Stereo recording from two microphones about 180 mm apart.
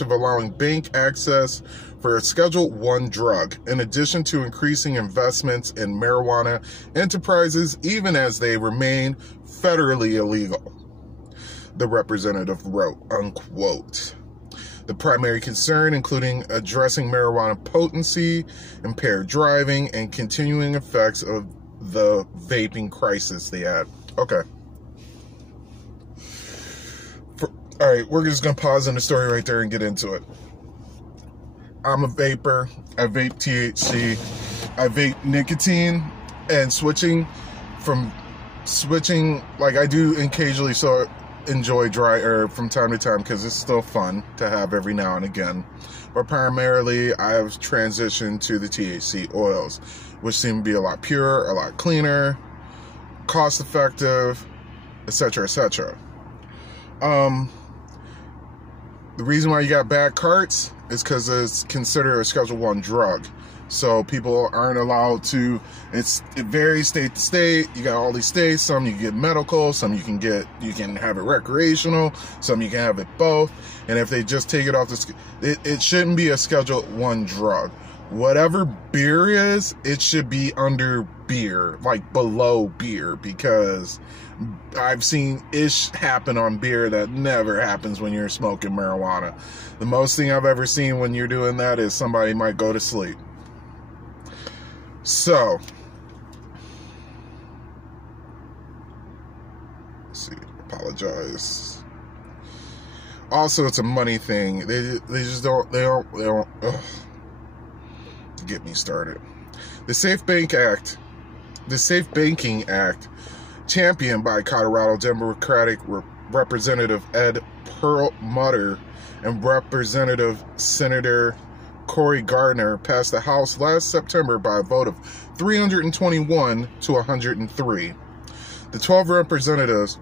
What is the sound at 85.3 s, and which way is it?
Speech, 5° right (ahead or behind).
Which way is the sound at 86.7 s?
10° right (ahead or behind).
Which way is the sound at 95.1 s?
65° left (ahead or behind).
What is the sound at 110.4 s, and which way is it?
Speech, 15° right (ahead or behind).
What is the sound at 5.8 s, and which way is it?
Speech, 10° right (ahead or behind).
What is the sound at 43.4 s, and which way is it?
Speech, 15° right (ahead or behind).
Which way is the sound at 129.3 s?
15° right (ahead or behind).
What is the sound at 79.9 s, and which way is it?
Speech, 5° right (ahead or behind).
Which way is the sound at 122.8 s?
70° left (ahead or behind).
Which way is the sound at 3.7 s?
70° left (ahead or behind).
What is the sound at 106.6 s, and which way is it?
A man's voice, 70° left (ahead or behind).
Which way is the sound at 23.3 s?
30° right (ahead or behind).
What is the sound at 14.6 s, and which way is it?
Speech, 70° left (ahead or behind).